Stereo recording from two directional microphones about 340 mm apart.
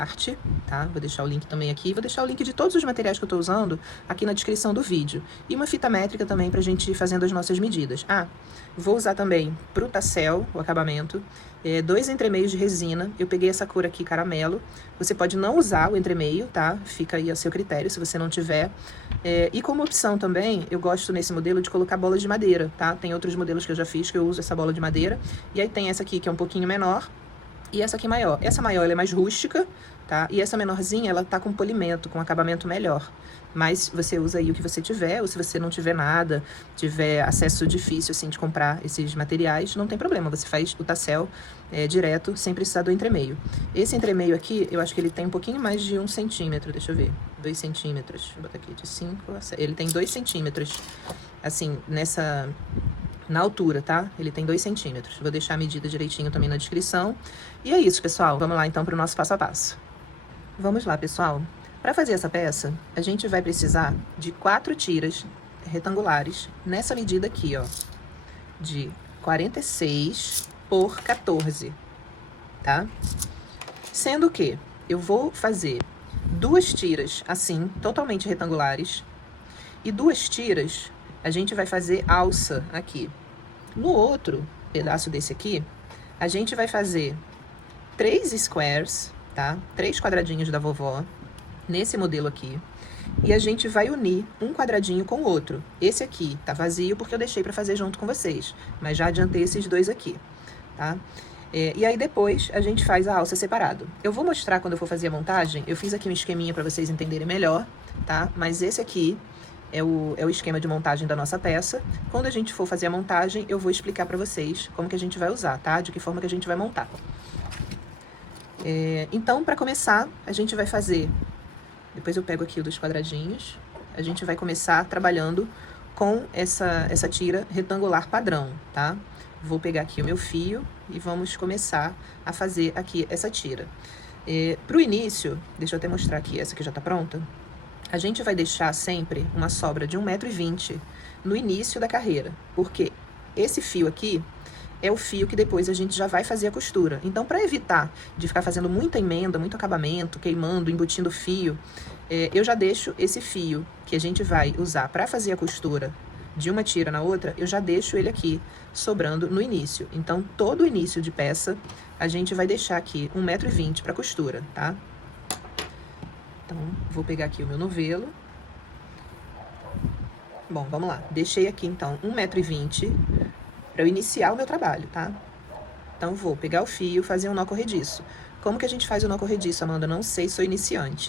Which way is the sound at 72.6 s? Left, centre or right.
Centre.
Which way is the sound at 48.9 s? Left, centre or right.
Centre.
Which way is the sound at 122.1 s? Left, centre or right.
Centre.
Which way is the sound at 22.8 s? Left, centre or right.
Centre.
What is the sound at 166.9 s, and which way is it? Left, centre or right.
A woman's voice, centre.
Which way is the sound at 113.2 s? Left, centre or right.
Centre.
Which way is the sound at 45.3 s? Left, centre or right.
Centre.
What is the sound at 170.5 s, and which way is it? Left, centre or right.
A woman's voice, centre.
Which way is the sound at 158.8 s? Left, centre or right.
Centre.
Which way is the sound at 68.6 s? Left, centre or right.
Centre.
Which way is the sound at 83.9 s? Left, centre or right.
Centre.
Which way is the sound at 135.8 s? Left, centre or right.
Centre.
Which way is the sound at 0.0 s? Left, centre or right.
Centre.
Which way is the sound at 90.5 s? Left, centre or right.
Centre.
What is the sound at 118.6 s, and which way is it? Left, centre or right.
Speech, centre.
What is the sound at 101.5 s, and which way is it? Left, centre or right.
A woman's voice, centre.